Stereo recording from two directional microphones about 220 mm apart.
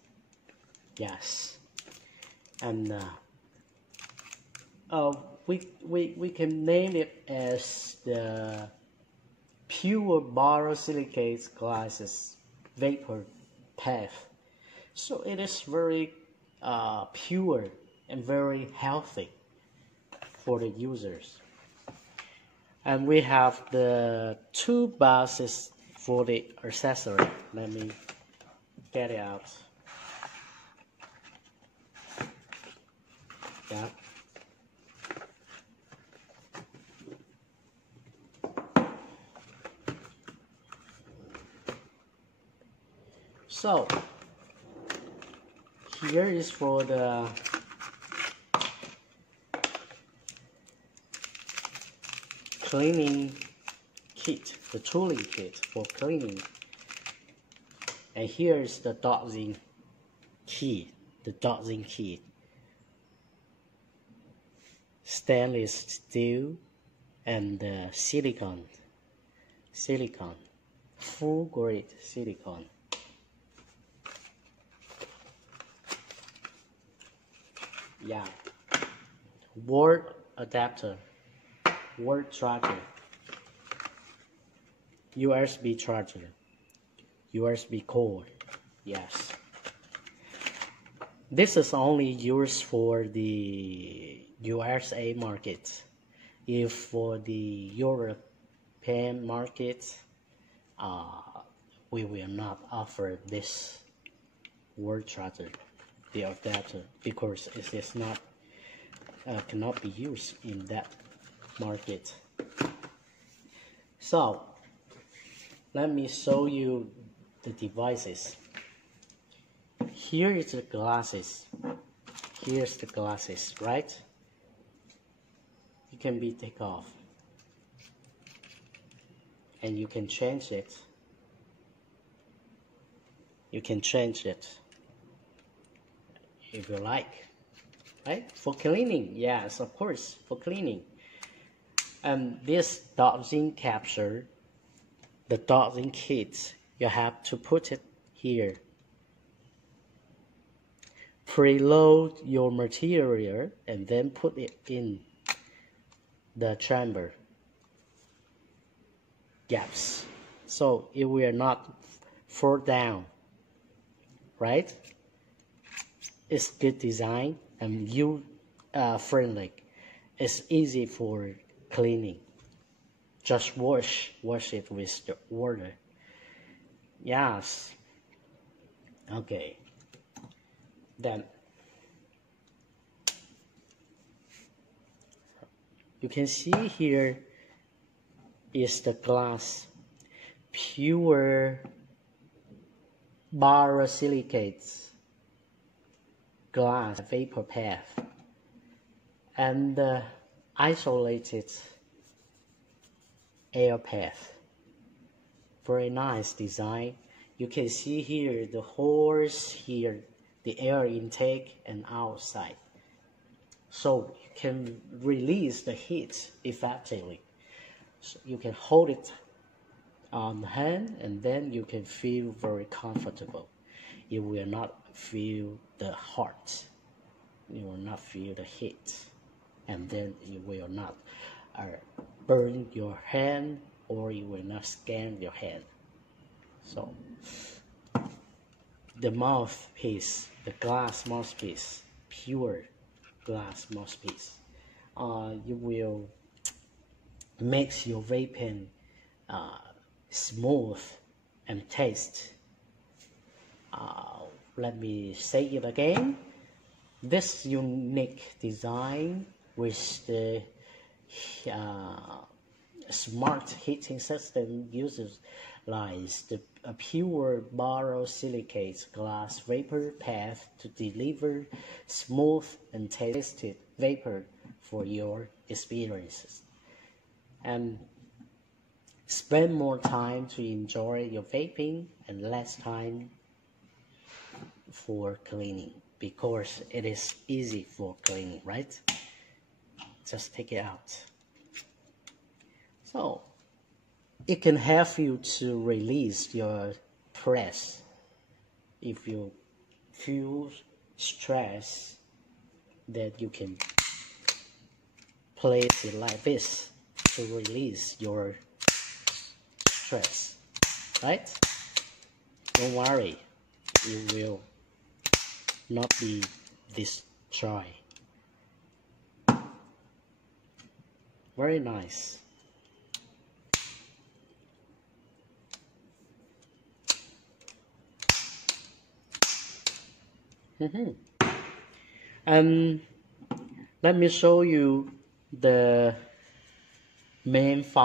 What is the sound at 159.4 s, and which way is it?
Speech, 30° right (ahead or behind).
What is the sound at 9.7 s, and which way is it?
Speech, 20° right (ahead or behind).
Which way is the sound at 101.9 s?
25° right (ahead or behind).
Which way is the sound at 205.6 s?
25° right (ahead or behind).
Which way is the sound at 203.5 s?
20° right (ahead or behind).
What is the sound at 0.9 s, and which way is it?
Speech, 20° right (ahead or behind).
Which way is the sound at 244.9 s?
25° right (ahead or behind).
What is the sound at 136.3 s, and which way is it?
Speech, 25° right (ahead or behind).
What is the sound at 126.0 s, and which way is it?
Speech, 25° right (ahead or behind).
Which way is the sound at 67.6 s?
30° right (ahead or behind).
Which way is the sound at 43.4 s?
25° right (ahead or behind).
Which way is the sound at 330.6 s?
30° right (ahead or behind).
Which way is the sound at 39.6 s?
10° right (ahead or behind).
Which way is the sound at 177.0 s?
30° right (ahead or behind).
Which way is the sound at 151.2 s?
25° right (ahead or behind).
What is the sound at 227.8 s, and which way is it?
Speech, 30° right (ahead or behind).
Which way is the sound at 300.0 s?
25° right (ahead or behind).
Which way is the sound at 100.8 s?
25° right (ahead or behind).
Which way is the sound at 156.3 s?
25° right (ahead or behind).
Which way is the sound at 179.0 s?
25° right (ahead or behind).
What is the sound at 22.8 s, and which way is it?
Speech, 30° right (ahead or behind).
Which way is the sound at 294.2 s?
20° right (ahead or behind).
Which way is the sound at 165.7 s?
10° right (ahead or behind).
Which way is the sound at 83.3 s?
15° right (ahead or behind).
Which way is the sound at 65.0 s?
30° right (ahead or behind).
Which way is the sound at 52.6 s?
30° right (ahead or behind).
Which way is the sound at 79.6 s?
25° right (ahead or behind).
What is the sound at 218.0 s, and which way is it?
Speech, 25° right (ahead or behind).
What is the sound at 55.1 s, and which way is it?
Speech, 10° right (ahead or behind).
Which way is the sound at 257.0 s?
25° right (ahead or behind).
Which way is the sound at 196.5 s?
20° right (ahead or behind).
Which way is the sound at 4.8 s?
20° right (ahead or behind).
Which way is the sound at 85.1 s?
30° right (ahead or behind).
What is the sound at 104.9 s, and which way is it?
Speech, 25° right (ahead or behind).